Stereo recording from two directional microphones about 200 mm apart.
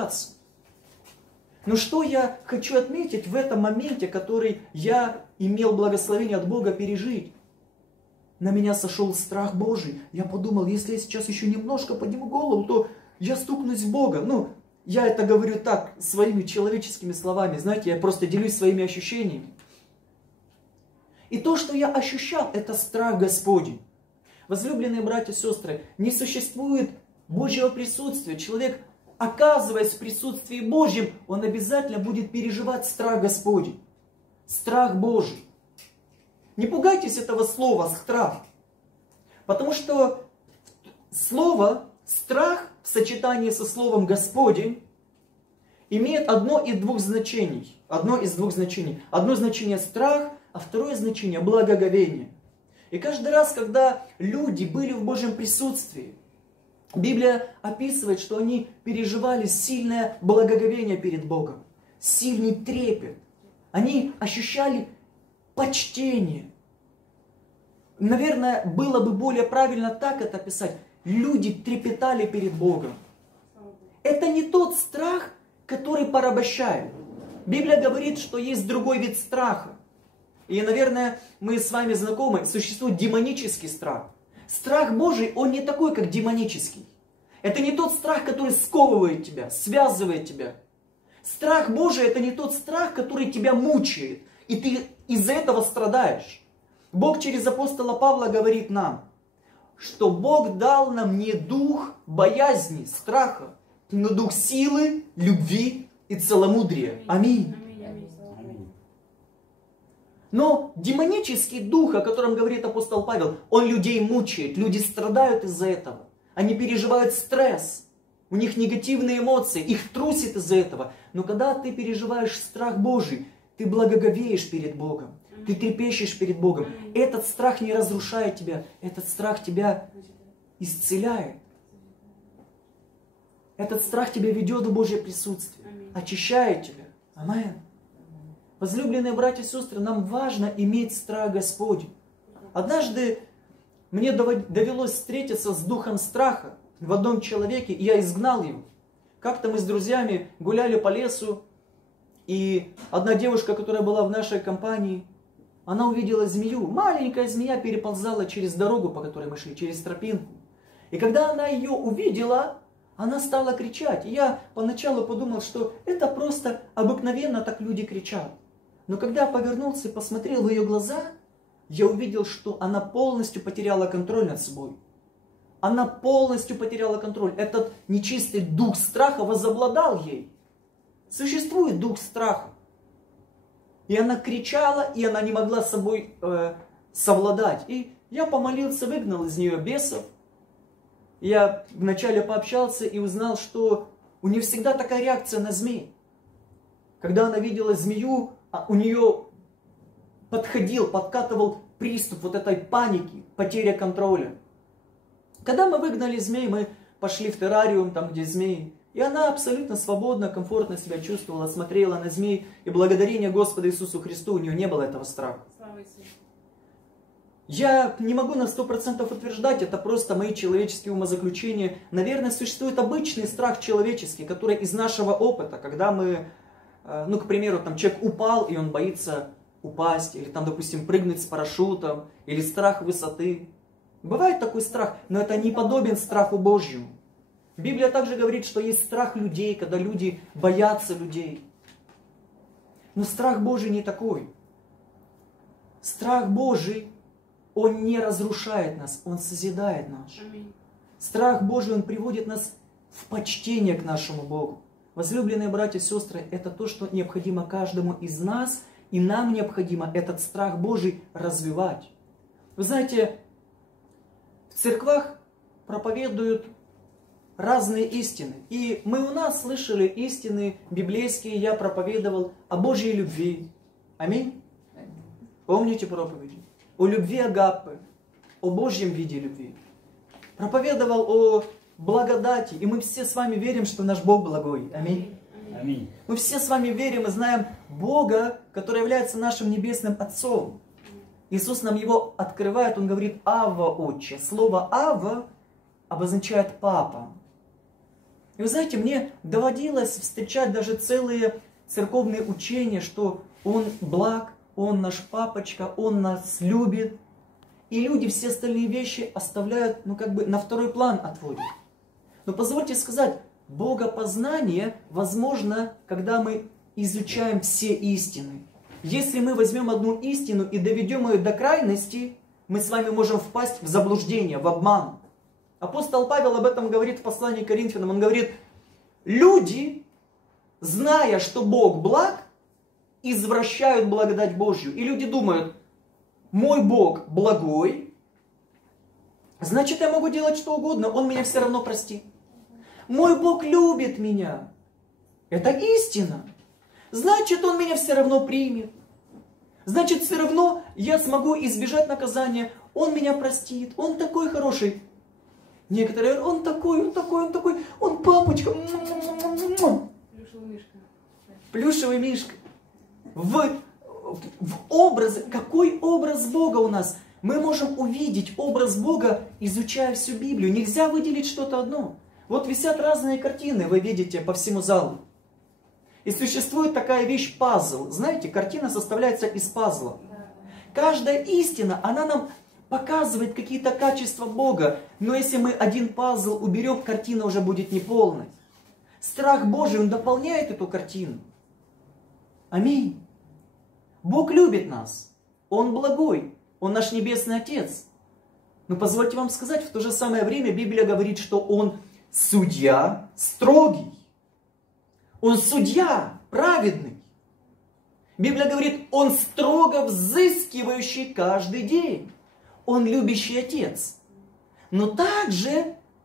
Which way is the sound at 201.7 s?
10° left (ahead or behind).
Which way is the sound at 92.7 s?
5° right (ahead or behind).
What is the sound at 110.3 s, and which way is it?
Speech, 5° left (ahead or behind).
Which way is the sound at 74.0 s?
5° right (ahead or behind).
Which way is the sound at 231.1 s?
Centre (ahead or behind).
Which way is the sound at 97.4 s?
5° left (ahead or behind).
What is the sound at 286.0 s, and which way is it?
Speech, centre (ahead or behind).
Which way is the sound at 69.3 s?
Centre (ahead or behind).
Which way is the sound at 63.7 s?
5° right (ahead or behind).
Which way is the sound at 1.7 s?
Centre (ahead or behind).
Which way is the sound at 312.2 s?
Centre (ahead or behind).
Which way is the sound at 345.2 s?
5° right (ahead or behind).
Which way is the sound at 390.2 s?
Centre (ahead or behind).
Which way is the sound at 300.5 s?
5° right (ahead or behind).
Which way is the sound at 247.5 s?
5° right (ahead or behind).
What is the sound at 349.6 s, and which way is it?
Speech, centre (ahead or behind).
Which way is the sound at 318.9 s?
Centre (ahead or behind).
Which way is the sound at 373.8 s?
Centre (ahead or behind).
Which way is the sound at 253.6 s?
Centre (ahead or behind).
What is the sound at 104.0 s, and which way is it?
Speech, 5° right (ahead or behind).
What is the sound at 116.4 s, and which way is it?
Speech, 5° right (ahead or behind).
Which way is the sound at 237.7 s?
5° right (ahead or behind).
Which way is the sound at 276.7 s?
Centre (ahead or behind).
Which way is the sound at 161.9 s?
10° right (ahead or behind).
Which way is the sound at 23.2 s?
Centre (ahead or behind).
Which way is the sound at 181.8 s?
Centre (ahead or behind).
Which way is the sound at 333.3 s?
5° left (ahead or behind).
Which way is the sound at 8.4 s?
Centre (ahead or behind).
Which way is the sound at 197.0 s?
5° right (ahead or behind).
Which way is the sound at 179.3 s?
5° right (ahead or behind).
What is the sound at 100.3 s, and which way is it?
Speech, centre (ahead or behind).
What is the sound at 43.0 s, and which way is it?
Speech, 5° right (ahead or behind).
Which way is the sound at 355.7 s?
Centre (ahead or behind).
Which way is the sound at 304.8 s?
Centre (ahead or behind).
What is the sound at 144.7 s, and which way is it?
A woman's voice, centre (ahead or behind).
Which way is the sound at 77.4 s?
5° left (ahead or behind).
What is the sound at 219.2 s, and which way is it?
Speech, 5° right (ahead or behind).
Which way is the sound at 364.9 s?
5° left (ahead or behind).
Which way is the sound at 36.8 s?
5° right (ahead or behind).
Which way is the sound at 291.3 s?
Centre (ahead or behind).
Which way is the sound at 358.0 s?
30° left (ahead or behind).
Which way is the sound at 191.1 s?
5° right (ahead or behind).